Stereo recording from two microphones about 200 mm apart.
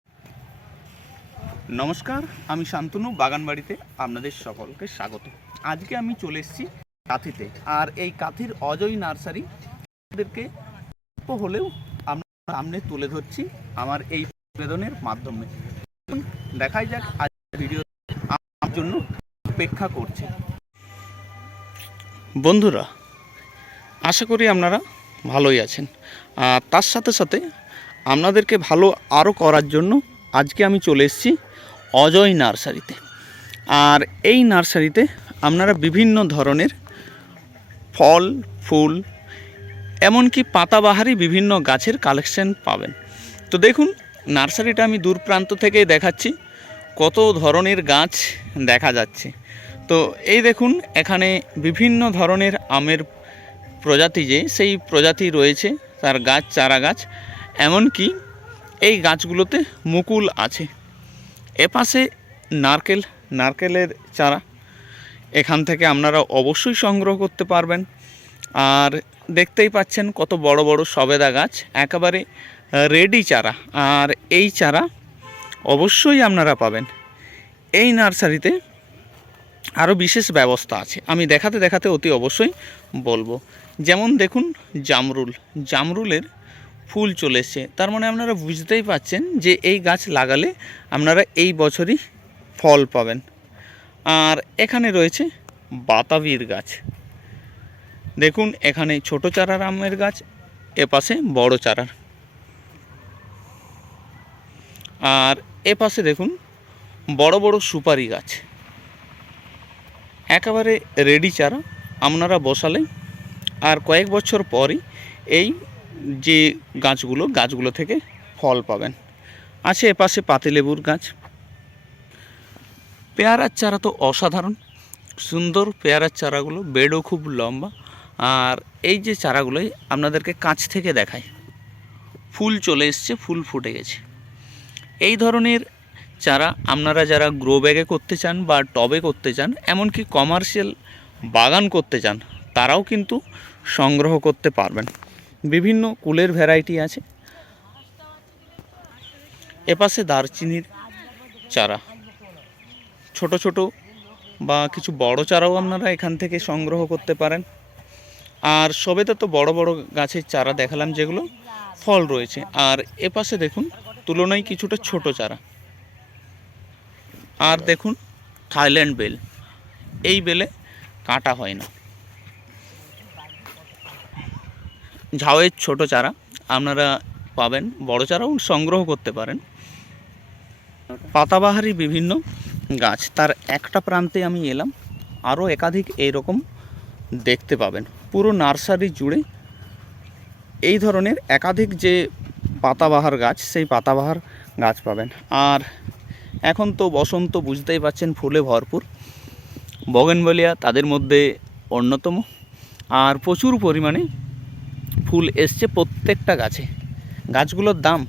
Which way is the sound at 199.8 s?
5° right (ahead or behind).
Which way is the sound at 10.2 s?
10° right (ahead or behind).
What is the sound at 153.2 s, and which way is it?
Speech, 5° right (ahead or behind).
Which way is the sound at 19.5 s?
10° right (ahead or behind).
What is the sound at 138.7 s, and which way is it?
Speech, 10° right (ahead or behind).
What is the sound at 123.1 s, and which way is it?
Speech, 5° right (ahead or behind).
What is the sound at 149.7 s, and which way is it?
Speech, 5° right (ahead or behind).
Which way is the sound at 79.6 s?
5° right (ahead or behind).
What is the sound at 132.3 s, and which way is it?
Speech, centre (ahead or behind).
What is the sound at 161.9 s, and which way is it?
Speech, centre (ahead or behind).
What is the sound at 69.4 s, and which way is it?
Speech, 10° right (ahead or behind).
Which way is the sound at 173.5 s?
15° left (ahead or behind).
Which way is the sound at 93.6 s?
5° right (ahead or behind).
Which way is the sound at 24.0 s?
5° right (ahead or behind).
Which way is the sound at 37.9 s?
5° right (ahead or behind).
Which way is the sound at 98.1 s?
5° right (ahead or behind).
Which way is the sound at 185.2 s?
Centre (ahead or behind).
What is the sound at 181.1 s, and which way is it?
Speech, 5° right (ahead or behind).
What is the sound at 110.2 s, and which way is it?
Speech, centre (ahead or behind).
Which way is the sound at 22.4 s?
5° right (ahead or behind).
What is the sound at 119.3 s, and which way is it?
A man's voice, centre (ahead or behind).